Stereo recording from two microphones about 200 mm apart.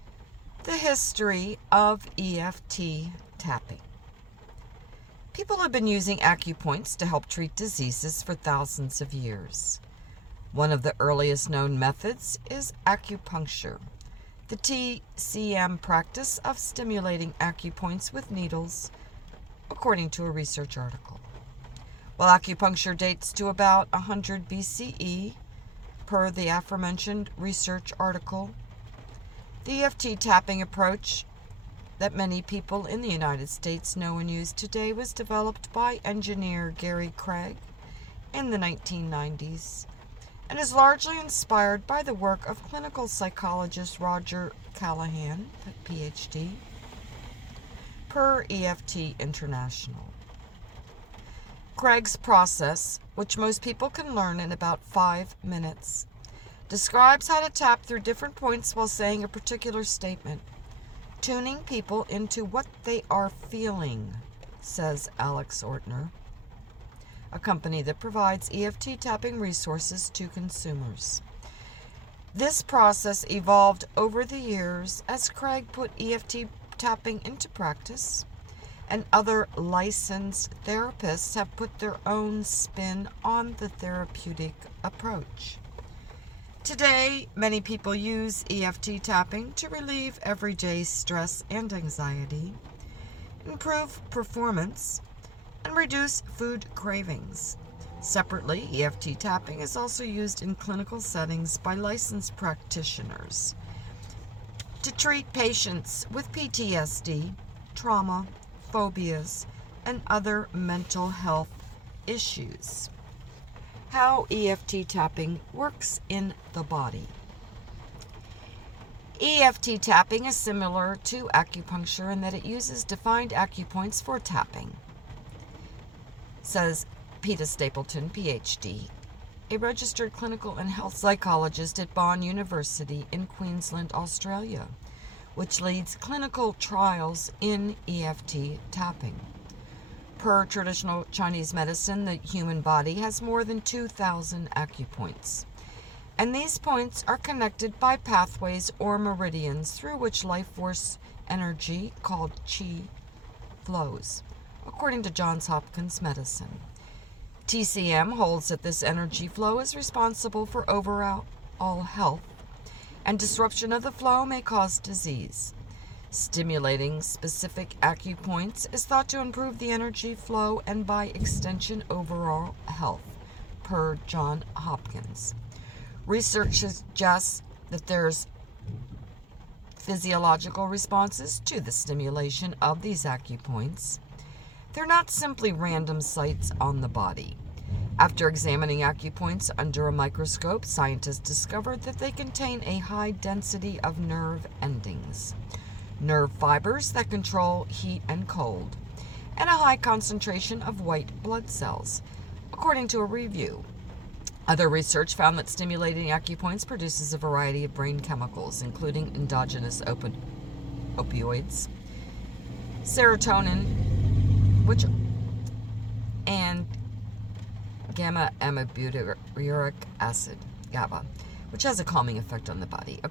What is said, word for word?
The history of E F T tapping. People have been using acupoints to help treat diseases for thousands of years. One of the earliest known methods is acupuncture, the T C M practice of stimulating acupoints with needles, according to a research article. While acupuncture dates to about one hundred B C E, per the aforementioned research article, the E F T tapping approach that many people in the United States know and use today was developed by engineer Gary Craig in the nineteen nineties and is largely inspired by the work of clinical psychologist Roger Callahan, P H D, per E F T International. Craig's process, which most people can learn in about five minutes, describes how to tap through different points while saying a particular statement, tuning people into what they are feeling, says Alex Ortner, a company that provides E F T tapping resources to consumers. This process evolved over the years as Craig put E F T tapping into practice, and other licensed therapists have put their own spin on the therapeutic approach. Today, many people use E F T tapping to relieve everyday stress and anxiety, improve performance, and reduce food cravings. Separately, E F T tapping is also used in clinical settings by licensed practitioners to treat patients with P T S D, trauma, phobias, and other mental health issues. How E F T tapping works in the body. E F T tapping is similar to acupuncture in that it uses defined acupoints for tapping, says Peter Stapleton, P H D, a registered clinical and health psychologist at Bond University in Queensland, Australia, which leads clinical trials in E F T tapping. Per traditional Chinese medicine, the human body has more than two thousand acupoints, and these points are connected by pathways or meridians through which life force energy, called qi, flows, according to Johns Hopkins Medicine. T C M holds that this energy flow is responsible for overall health, and disruption of the flow may cause disease. Stimulating specific acupoints is thought to improve the energy flow and, by extension, overall health, per Johns Hopkins. Research suggests that there's physiological responses to the stimulation of these acupoints. They're not simply random sites on the body. After examining acupoints under a microscope, scientists discovered that they contain a high density of nerve endings, nerve fibers that control heat and cold, and a high concentration of white blood cells, according to a review. Other research found that stimulating acupoints produces a variety of brain chemicals, including endogenous op- opioids, serotonin, which and gamma-aminobutyric acid, GABA, which has a calming effect on the body.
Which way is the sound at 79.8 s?
15° right (ahead or behind).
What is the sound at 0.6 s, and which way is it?
Speech, 15° right (ahead or behind).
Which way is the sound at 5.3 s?
15° right (ahead or behind).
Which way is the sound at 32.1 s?
15° right (ahead or behind).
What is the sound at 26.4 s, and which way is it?
Speech, 15° right (ahead or behind).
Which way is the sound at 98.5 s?
15° right (ahead or behind).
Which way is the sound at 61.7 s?
15° right (ahead or behind).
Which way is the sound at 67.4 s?
15° right (ahead or behind).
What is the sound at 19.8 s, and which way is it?
Speech, 15° right (ahead or behind).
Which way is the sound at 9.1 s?
15° right (ahead or behind).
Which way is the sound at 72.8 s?
15° right (ahead or behind).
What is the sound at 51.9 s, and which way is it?
Speech, 15° right (ahead or behind).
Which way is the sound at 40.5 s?
15° right (ahead or behind).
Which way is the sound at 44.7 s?
15° right (ahead or behind).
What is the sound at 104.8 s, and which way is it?
Speech, 15° right (ahead or behind).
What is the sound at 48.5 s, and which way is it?
Speech, 15° right (ahead or behind).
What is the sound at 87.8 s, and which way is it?
Speech, 15° right (ahead or behind).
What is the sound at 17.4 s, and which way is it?
Speech, 15° right (ahead or behind).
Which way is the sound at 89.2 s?
15° right (ahead or behind).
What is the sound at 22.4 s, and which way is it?
Speech, 15° right (ahead or behind).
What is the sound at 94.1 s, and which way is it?
Speech, 15° right (ahead or behind).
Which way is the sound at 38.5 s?
15° right (ahead or behind).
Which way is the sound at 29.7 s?
15° right (ahead or behind).